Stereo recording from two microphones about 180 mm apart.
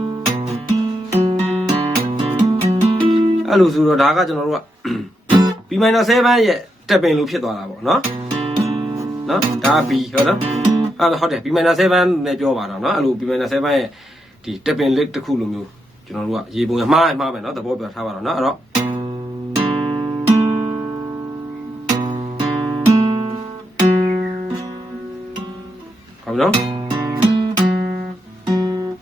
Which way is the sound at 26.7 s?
25° right (ahead or behind).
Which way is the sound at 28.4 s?
20° right (ahead or behind).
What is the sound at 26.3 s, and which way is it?
Speech, centre (ahead or behind).